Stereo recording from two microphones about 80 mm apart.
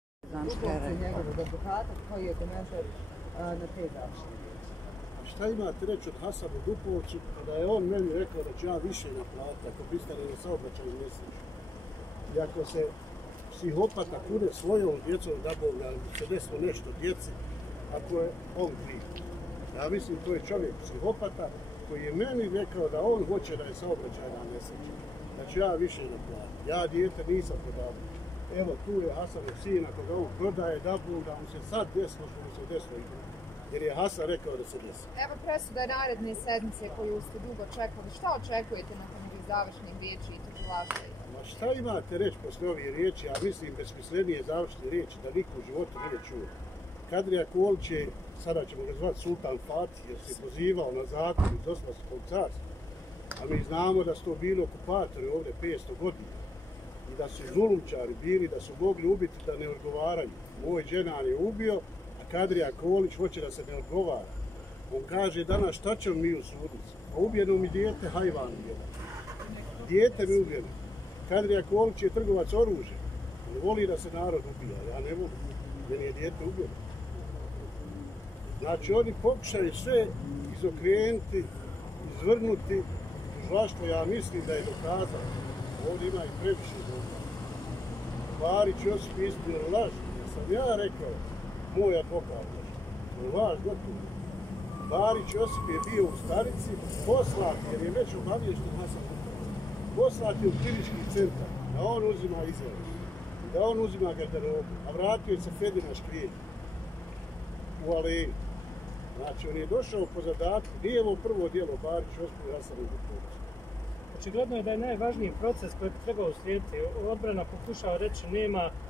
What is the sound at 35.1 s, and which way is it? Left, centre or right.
Speech, left.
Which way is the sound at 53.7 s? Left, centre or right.
Left.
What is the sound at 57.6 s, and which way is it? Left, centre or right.
Speech, left.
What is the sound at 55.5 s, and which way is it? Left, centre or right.
Speech, left.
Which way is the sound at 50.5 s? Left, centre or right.
Left.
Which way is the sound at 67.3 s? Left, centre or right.
Left.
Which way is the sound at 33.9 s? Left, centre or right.
Left.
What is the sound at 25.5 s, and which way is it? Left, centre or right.
Speech, left.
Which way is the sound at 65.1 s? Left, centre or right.
Left.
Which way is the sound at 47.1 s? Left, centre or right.
Left.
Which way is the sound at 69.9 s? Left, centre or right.
Left.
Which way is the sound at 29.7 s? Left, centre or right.
Left.